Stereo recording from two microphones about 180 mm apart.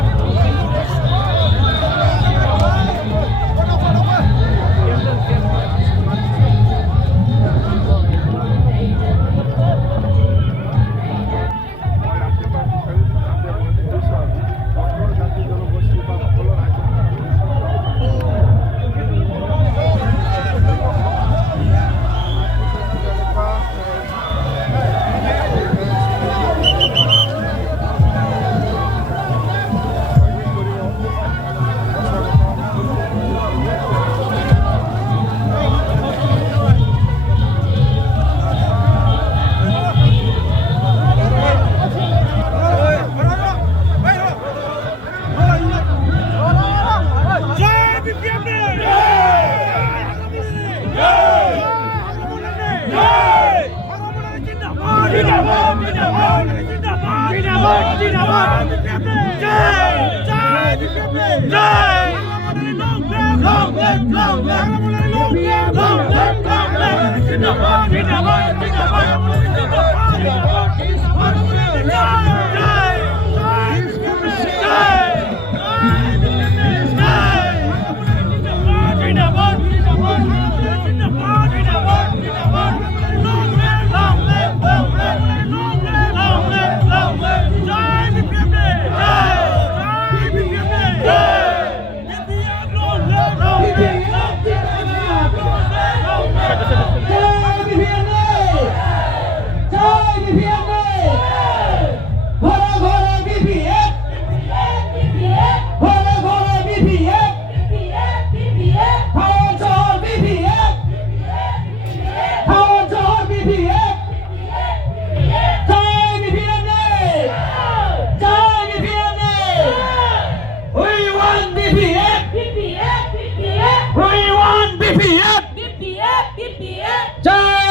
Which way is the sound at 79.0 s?
Centre (ahead or behind).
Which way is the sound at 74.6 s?
5° left (ahead or behind).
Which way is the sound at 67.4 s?
90° right.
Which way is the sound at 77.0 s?
5° right (ahead or behind).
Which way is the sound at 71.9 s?
Centre (ahead or behind).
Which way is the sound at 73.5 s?
15° right (ahead or behind).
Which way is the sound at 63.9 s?
20° left (ahead or behind).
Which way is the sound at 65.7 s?
20° right (ahead or behind).